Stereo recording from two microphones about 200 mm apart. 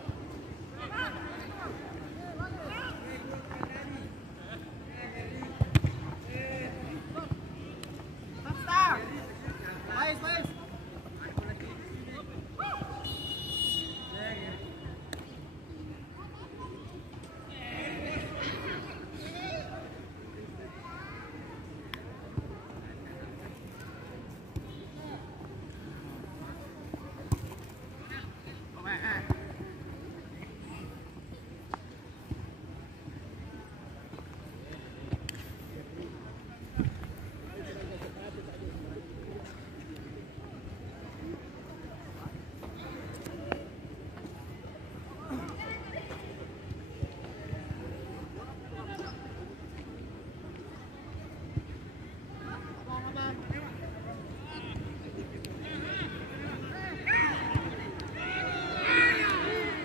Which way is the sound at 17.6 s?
45° right (ahead or behind).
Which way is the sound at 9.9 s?
20° right (ahead or behind).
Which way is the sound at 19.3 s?
50° right (ahead or behind).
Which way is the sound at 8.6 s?
5° right (ahead or behind).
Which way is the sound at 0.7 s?
5° left (ahead or behind).